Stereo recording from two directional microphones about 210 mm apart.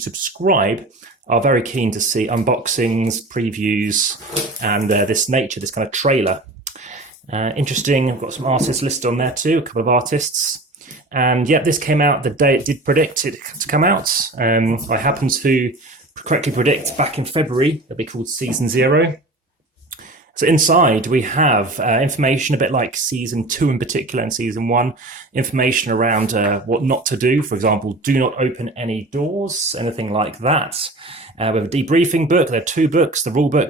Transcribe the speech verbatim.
subscribe are very keen to see unboxings, previews, and uh, this nature, this kind of trailer. Uh, interesting, I've got some artists listed on there too, a couple of artists. And yeah, this came out the day it did predict it to come out. Um, I happened to correctly predict back in February, it'll be called Season Zero. So inside we have uh, information a bit like Season Two in particular and Season One, information around uh, what not to do. For example, do not open any doors, anything like that. Uh, we have a debriefing book. There are two books, the rule book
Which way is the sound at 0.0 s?
40° right (ahead or behind).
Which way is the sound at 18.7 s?
50° right (ahead or behind).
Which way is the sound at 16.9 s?
30° right (ahead or behind).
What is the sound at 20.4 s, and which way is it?
Speech, 40° right (ahead or behind).